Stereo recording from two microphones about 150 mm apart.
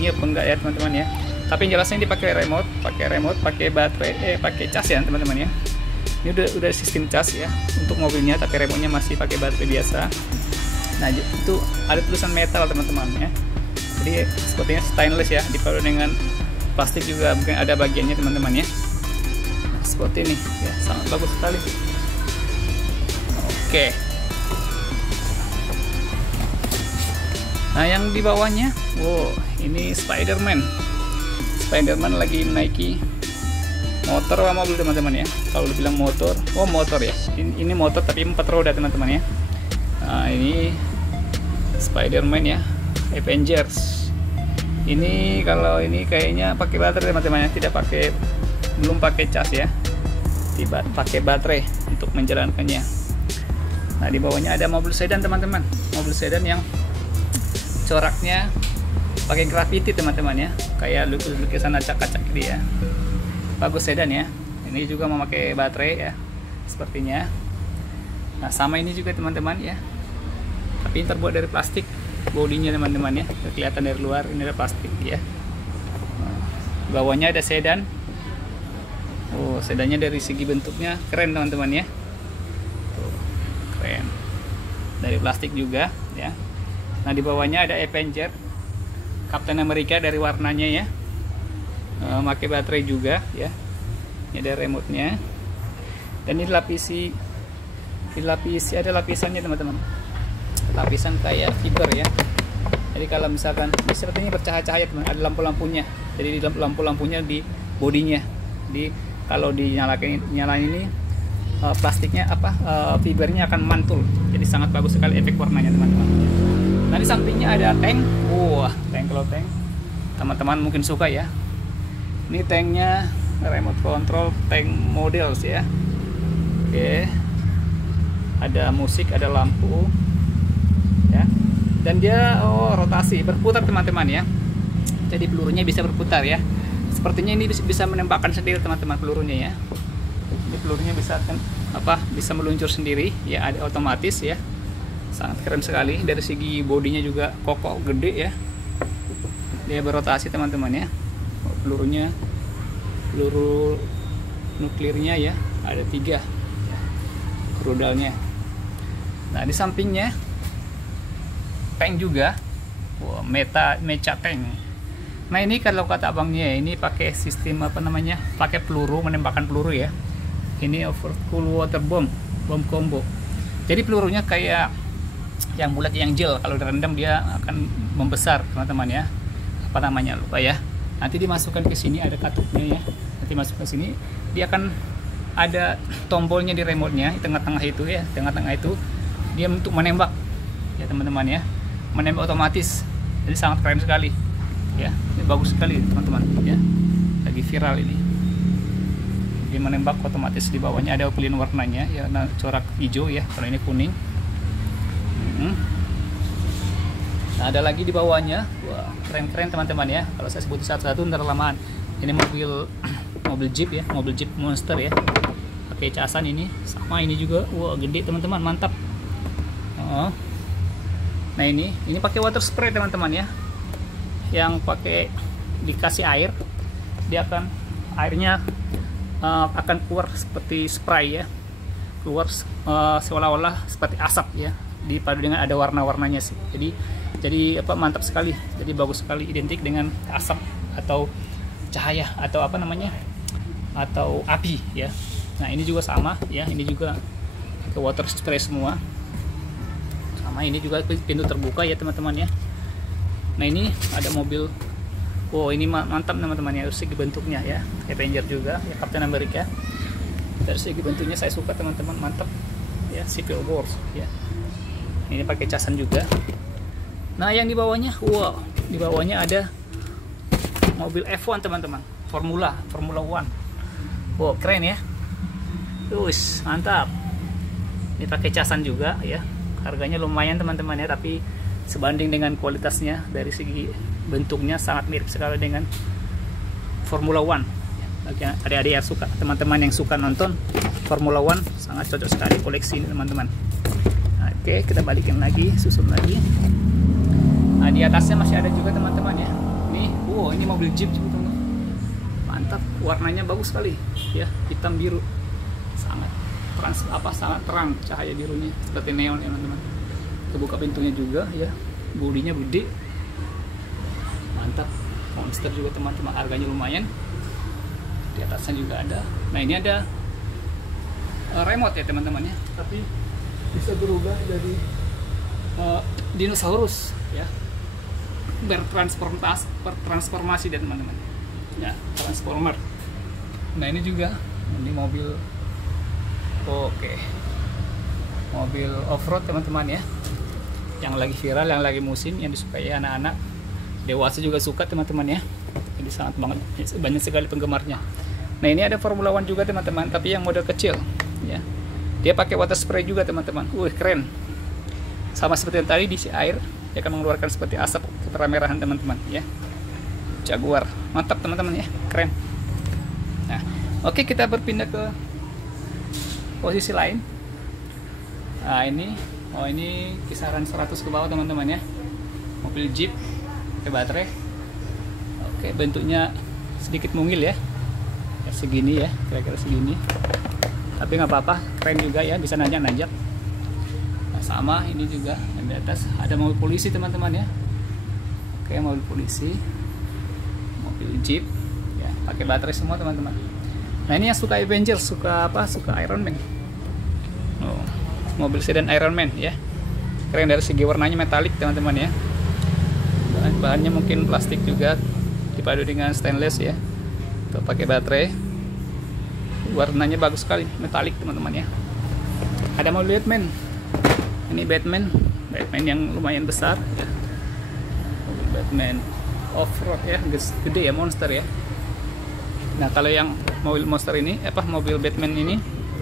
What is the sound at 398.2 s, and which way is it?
Speech, centre (ahead or behind).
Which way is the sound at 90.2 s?
5° left (ahead or behind).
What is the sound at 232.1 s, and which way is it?
Speech, 30° left (ahead or behind).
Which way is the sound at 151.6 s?
20° right (ahead or behind).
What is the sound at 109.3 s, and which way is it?
Speech, 20° left (ahead or behind).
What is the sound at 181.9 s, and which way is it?
Speech, 50° right (ahead or behind).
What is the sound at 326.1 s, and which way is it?
A woman's voice, 45° right (ahead or behind).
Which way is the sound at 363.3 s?
5° right (ahead or behind).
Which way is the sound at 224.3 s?
30° left (ahead or behind).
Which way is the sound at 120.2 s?
Centre (ahead or behind).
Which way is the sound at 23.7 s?
Centre (ahead or behind).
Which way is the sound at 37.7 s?
10° left (ahead or behind).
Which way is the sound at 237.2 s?
30° left (ahead or behind).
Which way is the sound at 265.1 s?
15° left (ahead or behind).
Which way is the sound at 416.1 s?
20° right (ahead or behind).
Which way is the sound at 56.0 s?
20° left (ahead or behind).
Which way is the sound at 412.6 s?
40° right (ahead or behind).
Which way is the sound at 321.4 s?
70° right (ahead or behind).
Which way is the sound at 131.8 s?
15° left (ahead or behind).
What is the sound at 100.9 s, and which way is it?
Speech, 25° left (ahead or behind).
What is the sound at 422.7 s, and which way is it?
Speech, 35° right (ahead or behind).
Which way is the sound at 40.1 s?
Centre (ahead or behind).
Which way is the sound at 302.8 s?
20° right (ahead or behind).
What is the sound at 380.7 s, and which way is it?
Speech, 30° right (ahead or behind).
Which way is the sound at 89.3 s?
Centre (ahead or behind).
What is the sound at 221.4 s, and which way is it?
Speech, 25° left (ahead or behind).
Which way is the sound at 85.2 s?
5° left (ahead or behind).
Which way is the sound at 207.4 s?
25° left (ahead or behind).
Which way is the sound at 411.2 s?
10° right (ahead or behind).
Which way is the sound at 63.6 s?
15° left (ahead or behind).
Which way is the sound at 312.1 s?
60° right (ahead or behind).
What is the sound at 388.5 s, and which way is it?
Speech, 20° right (ahead or behind).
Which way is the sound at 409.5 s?
Centre (ahead or behind).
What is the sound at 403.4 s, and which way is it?
Speech, 5° right (ahead or behind).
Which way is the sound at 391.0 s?
15° right (ahead or behind).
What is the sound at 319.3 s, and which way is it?
A woman's voice, 45° right (ahead or behind).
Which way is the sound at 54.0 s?
20° left (ahead or behind).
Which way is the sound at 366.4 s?
15° right (ahead or behind).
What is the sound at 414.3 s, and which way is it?
Speech, 20° right (ahead or behind).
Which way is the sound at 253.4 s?
40° left (ahead or behind).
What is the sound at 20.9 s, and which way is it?
Speech, centre (ahead or behind).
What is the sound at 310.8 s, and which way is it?
Speech, 20° right (ahead or behind).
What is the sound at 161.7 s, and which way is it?
Speech, 10° right (ahead or behind).